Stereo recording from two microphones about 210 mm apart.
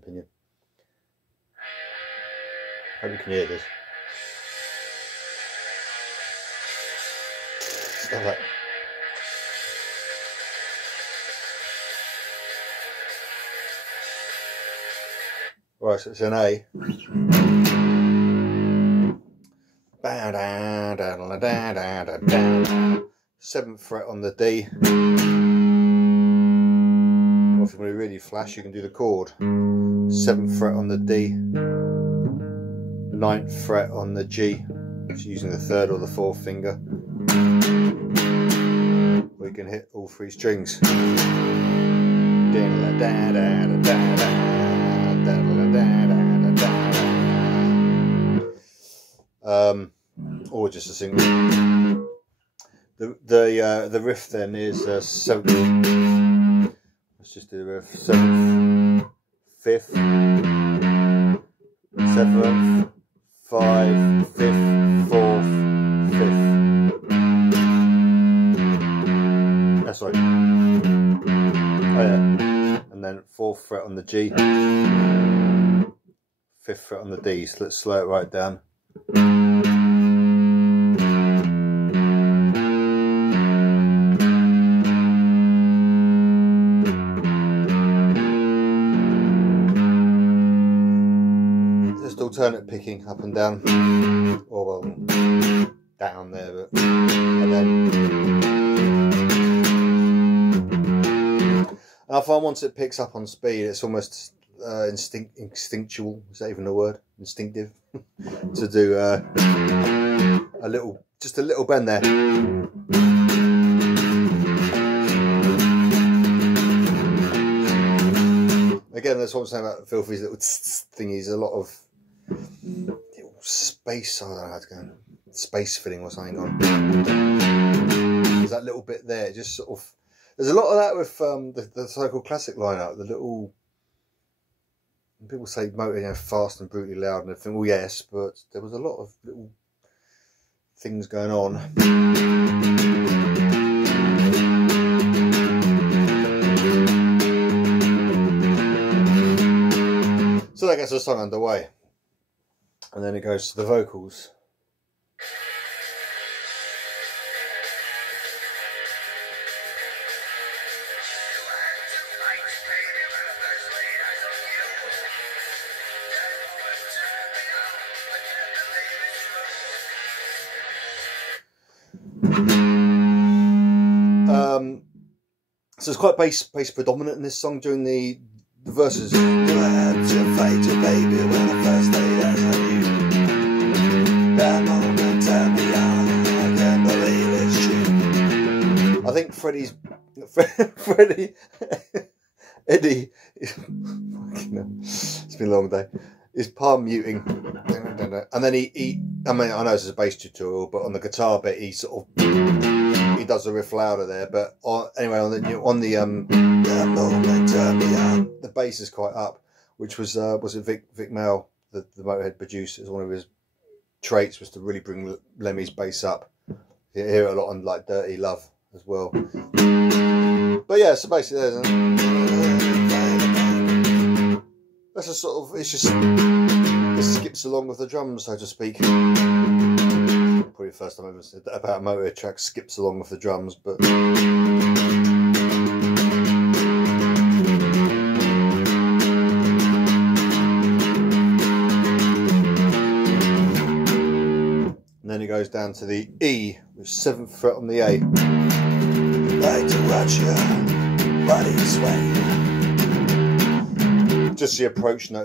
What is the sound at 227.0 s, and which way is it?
Speech, centre (ahead or behind).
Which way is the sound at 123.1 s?
Centre (ahead or behind).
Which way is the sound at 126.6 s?
50° right (ahead or behind).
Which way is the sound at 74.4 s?
50° right (ahead or behind).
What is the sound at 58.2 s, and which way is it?
Music, 50° right (ahead or behind).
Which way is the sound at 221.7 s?
50° right (ahead or behind).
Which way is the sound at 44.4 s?
50° right (ahead or behind).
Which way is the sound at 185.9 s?
50° right (ahead or behind).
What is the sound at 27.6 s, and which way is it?
Speech, centre (ahead or behind).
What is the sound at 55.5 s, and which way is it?
Music, 50° right (ahead or behind).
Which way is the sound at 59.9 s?
50° right (ahead or behind).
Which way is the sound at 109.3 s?
50° right (ahead or behind).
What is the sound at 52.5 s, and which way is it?
Speech, centre (ahead or behind).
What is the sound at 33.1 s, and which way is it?
Speech, 5° left (ahead or behind).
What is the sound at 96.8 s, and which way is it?
Music, 50° right (ahead or behind).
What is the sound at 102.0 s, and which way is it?
Speech, centre (ahead or behind).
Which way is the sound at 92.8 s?
Centre (ahead or behind).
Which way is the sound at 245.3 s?
Centre (ahead or behind).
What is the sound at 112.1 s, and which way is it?
Music, 50° right (ahead or behind).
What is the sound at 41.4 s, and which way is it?
Speech, 50° right (ahead or behind).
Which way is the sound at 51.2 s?
50° right (ahead or behind).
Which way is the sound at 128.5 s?
Centre (ahead or behind).